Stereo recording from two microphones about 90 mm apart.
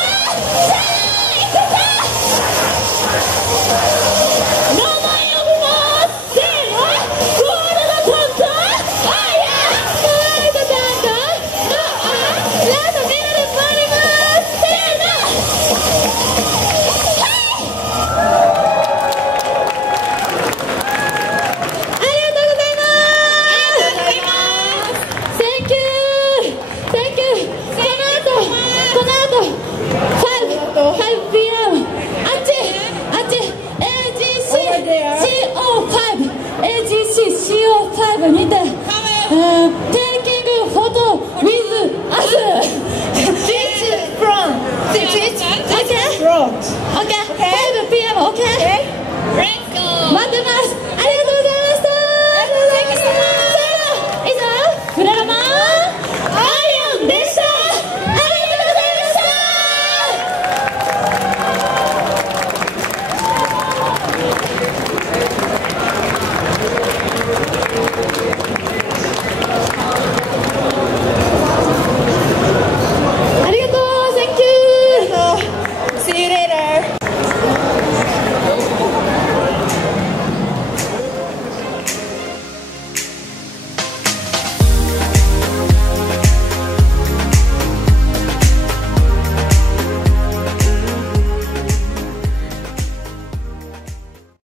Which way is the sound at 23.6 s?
10° right (ahead or behind).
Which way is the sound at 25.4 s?
20° right (ahead or behind).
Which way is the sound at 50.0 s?
20° right (ahead or behind).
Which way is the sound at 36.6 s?
25° right (ahead or behind).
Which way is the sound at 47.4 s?
10° right (ahead or behind).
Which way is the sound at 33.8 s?
20° right (ahead or behind).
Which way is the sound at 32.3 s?
20° right (ahead or behind).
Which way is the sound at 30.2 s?
15° right (ahead or behind).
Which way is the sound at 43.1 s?
15° right (ahead or behind).